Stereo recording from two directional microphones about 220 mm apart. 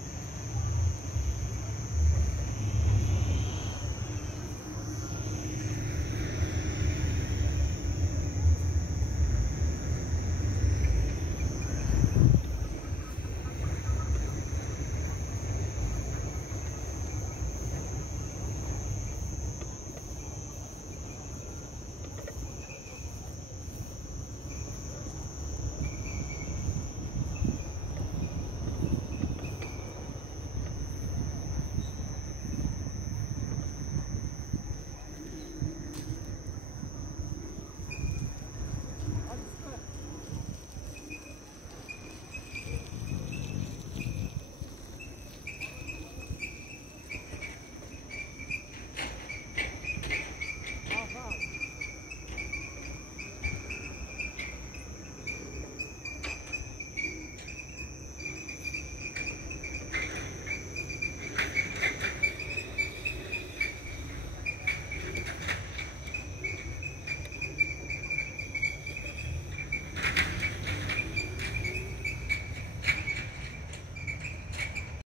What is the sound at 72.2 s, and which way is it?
Train, 50° right (ahead or behind).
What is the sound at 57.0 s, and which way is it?
Cricket, 30° right (ahead or behind).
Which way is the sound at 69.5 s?
55° right (ahead or behind).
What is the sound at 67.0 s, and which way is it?
Cricket, 50° right (ahead or behind).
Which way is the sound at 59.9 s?
50° right (ahead or behind).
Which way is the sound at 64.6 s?
50° right (ahead or behind).